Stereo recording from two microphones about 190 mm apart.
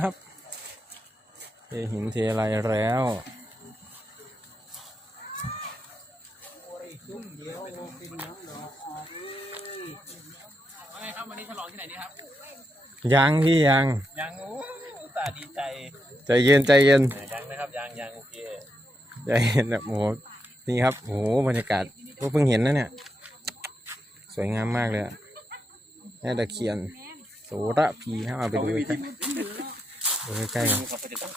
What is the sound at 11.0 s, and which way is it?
Speech, 10° right (ahead or behind).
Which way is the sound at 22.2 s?
15° right (ahead or behind).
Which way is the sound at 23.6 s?
15° right (ahead or behind).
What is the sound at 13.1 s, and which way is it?
Speech, 25° right (ahead or behind).